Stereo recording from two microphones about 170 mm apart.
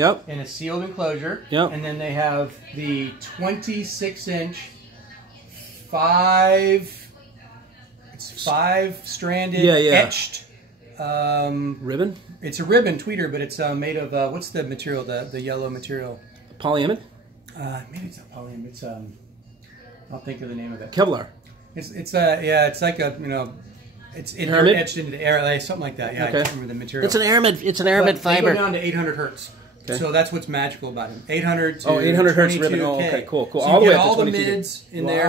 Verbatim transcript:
Yep. In a sealed enclosure. Yep. And then they have the twenty-six inch five, it's five stranded yeah, yeah. etched um, ribbon. It's a ribbon tweeter, but it's uh, made of uh, what's the material? The the yellow material. Polyamide. Uh, maybe it's not polyamide. It's um, I'll think of the name of it. Kevlar. It's it's uh yeah it's like a you know. It's in there, etched into the air, like, something like that. Yeah, okay. I can't remember the material. It's an aramid. It's an aramid fiber. They go down to eight hundred hertz. Okay. So that's what's magical about it. eight hundred to oh, eight hundred hertz ribbon. Oh, okay, cool, cool. So all the way up to twenty-two. All the mids in wow. there.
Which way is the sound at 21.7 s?
70° right (ahead or behind).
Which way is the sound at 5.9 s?
65° right (ahead or behind).